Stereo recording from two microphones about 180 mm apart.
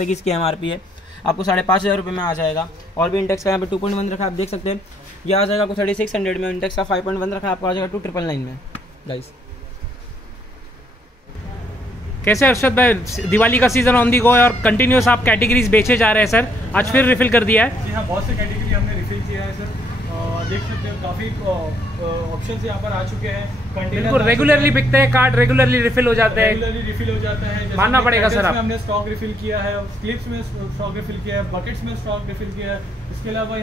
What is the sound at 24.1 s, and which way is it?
A man's voice, 10° right (ahead or behind).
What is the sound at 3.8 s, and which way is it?
A man's voice, 40° left (ahead or behind).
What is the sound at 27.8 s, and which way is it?
A man's voice, 15° right (ahead or behind).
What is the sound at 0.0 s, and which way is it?
A man's voice, 40° left (ahead or behind).